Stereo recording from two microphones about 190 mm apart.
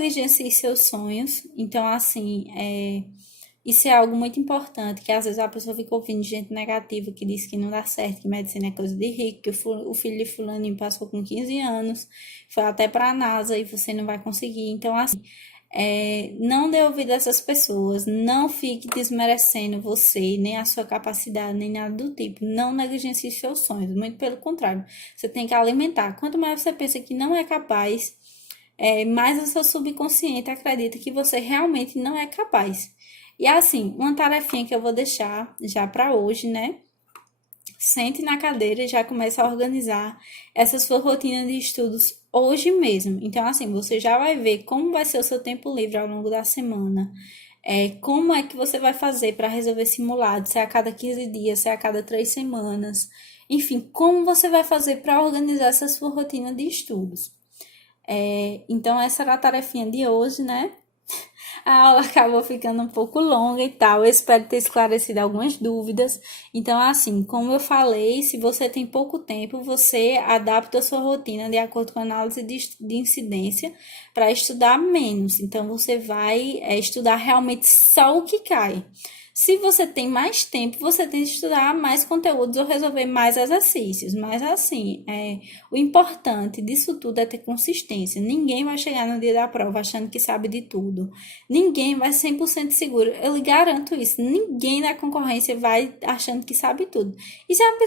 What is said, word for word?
negligencie seus sonhos. Então, assim, é, isso é algo muito importante, que às vezes a pessoa fica ouvindo gente negativa que diz que não dá certo, que medicina é coisa de rico, que o, o filho de fulaninho passou com quinze anos, foi até para a NASA e você não vai conseguir. Então, assim, é, não dê ouvido a essas pessoas, não fique desmerecendo você, nem a sua capacidade, nem nada do tipo. Não negligencie seus sonhos, muito pelo contrário, você tem que alimentar. Quanto mais você pensa que não é capaz, é, mais o seu subconsciente acredita que você realmente não é capaz. E assim, uma tarefinha que eu vou deixar já para hoje, né? Sente na cadeira e já começa a organizar essa sua rotina de estudos hoje mesmo. Então, assim, você já vai ver como vai ser o seu tempo livre ao longo da semana. É, como é que você vai fazer para resolver simulado, se é a cada quinze dias, se é a cada três semanas. Enfim, como você vai fazer para organizar essa sua rotina de estudos. É, então, essa era a tarefinha de hoje, né? A aula acabou ficando um pouco longa e tal, eu espero ter esclarecido algumas dúvidas. Então, assim, como eu falei, se você tem pouco tempo, você adapta a sua rotina de acordo com a análise de, de incidência para estudar menos. Então, você vai é, estudar realmente só o que cai. Se você tem mais tempo, você tem que estudar mais conteúdos ou resolver mais exercícios. Mas, assim, é, o importante disso tudo é ter consistência. Ninguém vai chegar no dia da prova achando que sabe de tudo. Ninguém vai cem por cento seguro. Eu lhe garanto isso. Ninguém na concorrência vai achando que sabe tudo. E se a pessoa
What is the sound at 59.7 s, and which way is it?
Speech, 35° left (ahead or behind).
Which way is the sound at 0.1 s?
65° left (ahead or behind).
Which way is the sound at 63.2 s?
20° left (ahead or behind).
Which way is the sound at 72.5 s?
65° left (ahead or behind).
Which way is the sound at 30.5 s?
65° left (ahead or behind).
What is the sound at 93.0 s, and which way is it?
Speech, 60° left (ahead or behind).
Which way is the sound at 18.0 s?
65° left (ahead or behind).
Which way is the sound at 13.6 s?
60° left (ahead or behind).